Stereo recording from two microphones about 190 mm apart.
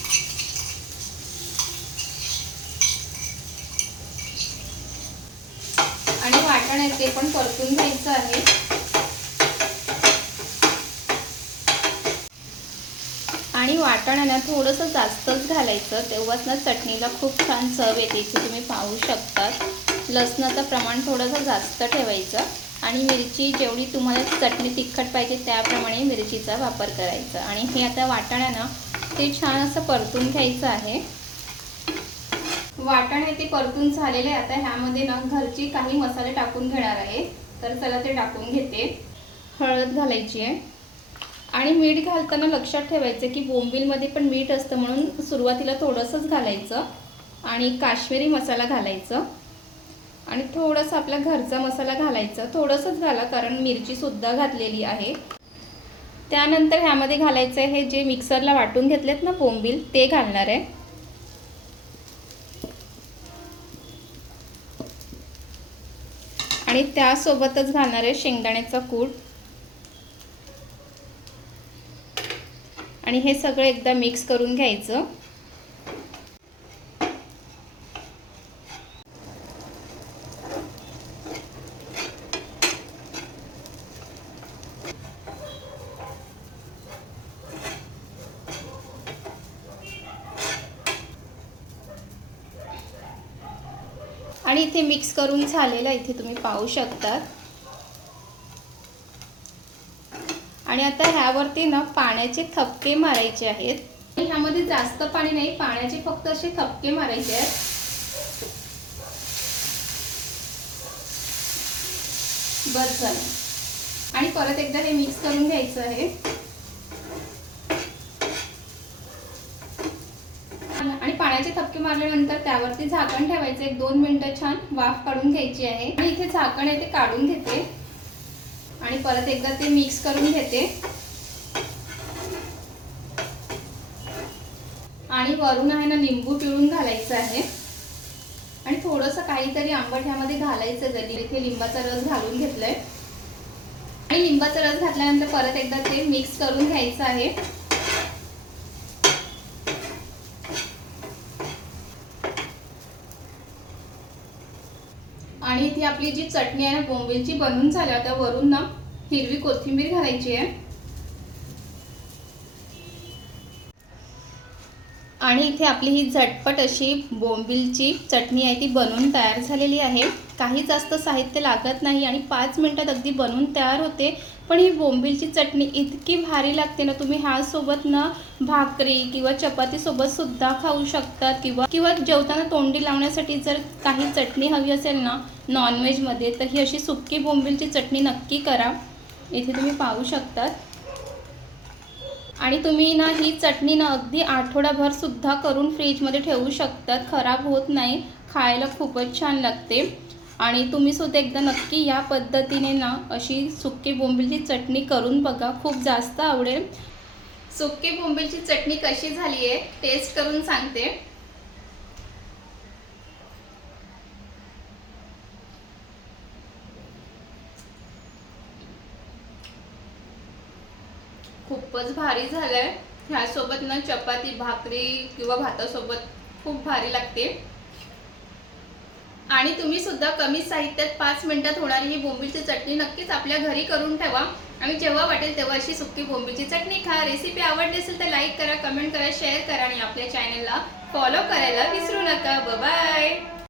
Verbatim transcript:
आणि वाटण आहे ते पण परतून घ्यायचं आहे. आणि वाटण आहे ना थोडंसं जास्तच घालायचं, तेव्हाच ना चटणीला खूप छान चव येते. इथे तुम्ही पाहू शकतात लसणाचं प्रमाण थोडंसं जास्त ठेवायचं आणि मिरची जेवढी तुम्हाला चटणी तिखट पाहिजे त्याप्रमाणे मिरचीचा वापर करायचा. आणि हे आता वाटण आहे ना ते छान असं परतून घ्यायचं आहे. वाटण हे ते परतून झालेले. आता ह्यामध्ये ना घरची काही मसाले टाकून घेणार आहे. तर चला ते टाकून घेते. हळद घालायची आहे आणि मीठ घालताना लक्षात ठेवायचं की बोंबीलमध्ये पण मीठ असतं म्हणून सुरुवातीला थोडंसंच घालायचं. आणि काश्मीरी मसाला घालायचं आणि थोडंसं आपला घरचा मसाला घालायचा. थोडंसंच घाला कारण मिरचीसुद्धा घातलेली आहे. त्यानंतर ह्यामध्ये घालायचं आहे जे मिक्सरला वाटून घेतलेत ना बोंबील ते घालणार आहे. आणि त्यासोबतच घालणार आहे शेंगदाण्याचा कूट. आणि हे सगळं एकदा मिक्स करून घ्यायचं. आणि इथे मिक्स करून झालेलं इथे तुम्ही पाहू शकतात. आणि आता ह्यावरती ना पाण्याचे थपके मारायचे आहेत. ह्यामध्ये जास्त पाणी नाही, पाण्याचे फक्त असे थपके मारायचे आहेत. बस झालं. आणि परत एकदा हे मिक्स करून घ्यायचं आहे. आणि पाण्याचे थपके मारल्यानंतर त्यावरती झाकण ठेवायचं. एक दोन मिनिटं छान वाफ काढून घ्यायची आहे. आणि इथे झाकण आहे ते काढून घेते आणि परत एकदा ते मिक्स करून घेते. आणि वरून आहे ना लिंबू पिळून घालायचं आहे. आणि थोडंसं काहीतरी आंबट ह्यामध्ये घालायचं. जरी इथे लिंबाचा रस घालून घेतलाय. आणि लिंबाचा रस घातल्यानंतर परत एकदा ते मिक्स करून घ्यायचं आहे. आणि इथे आपली जी चटणी आहे ना बोंबीलची बनवून झाली. आता वरून ना हिरवी कोथिंबीर घालायची आहे. आणि इथे आपली ही झटपट अशी बोंबीलची चटणी आहे ती बनवून तयार झालेली आहे. काही जास्त साहित्य लागत नाही आणि पाच मिनिटात अगदी बनवून तयार होते. पण ही बोंबीलची चटणी इतकी भारी लागते ना, तुम्ही ह्यासोबत ना भाकरी किंवा चपातीसोबत सुद्धा खाऊ शकतात. किंवा किंवा जेवताना तोंडी लावण्यासाठी जर काही चटणी हवी असेल ना नॉनव्हेजमध्ये तर ही अशी सुक्की बोंबीलची चटणी नक्की करा. इथे तुम्ही पाहू शकतात. आणि तुम्ही ना ही चटणी ना अगदी आठवडाभर सुद्धा करून फ्रीजमध्ये ठेवू शकतात. खराब होत नाही, खायला खूपच छान लागते. आणि तुम्ही सुद्धा एकदा नक्की या पद्धतीने ना अशी सुक्की बोंबीलची चटणी करून बघा, खूप जास्त आवडेल. सुक्की बोंबीलची चटणी कशी झाली आहे टेस्ट करून सांगते. खूपच भारी झालंय. ह्यासोबत ना चपाती भाकरी किंवा भातासोबत खूप भारी लागते. आणि तुम्ही सुद्धा कमी साहित्यात पाच मिनिटात होणारी ही बोंबीलची चटणी नक्कीच आपल्या घरी करून ठेवा. आणि जेव्हा वाटेल तेव्हा अशी सुक्की बोंबीलची चटणी खा. रेसिपी आवडली असेल तर लाईक करा, कमेंट करा, शेअर करा आणि आपल्या चॅनलला फॉलो करायला विसरू नका. Bye bye.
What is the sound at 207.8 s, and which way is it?
A woman's voice, 15° left (ahead or behind).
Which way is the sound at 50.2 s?
30° left (ahead or behind).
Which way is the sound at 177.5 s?
10° right (ahead or behind).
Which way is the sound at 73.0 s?
35° left (ahead or behind).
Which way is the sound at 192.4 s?
5° right (ahead or behind).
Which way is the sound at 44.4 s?
35° left (ahead or behind).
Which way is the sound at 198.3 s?
10° right (ahead or behind).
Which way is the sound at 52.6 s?
35° left (ahead or behind).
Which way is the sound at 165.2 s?
15° right (ahead or behind).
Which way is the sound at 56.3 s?
30° left (ahead or behind).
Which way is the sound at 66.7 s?
40° left (ahead or behind).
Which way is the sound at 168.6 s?
15° right (ahead or behind).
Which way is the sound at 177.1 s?
10° right (ahead or behind).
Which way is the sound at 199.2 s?
5° right (ahead or behind).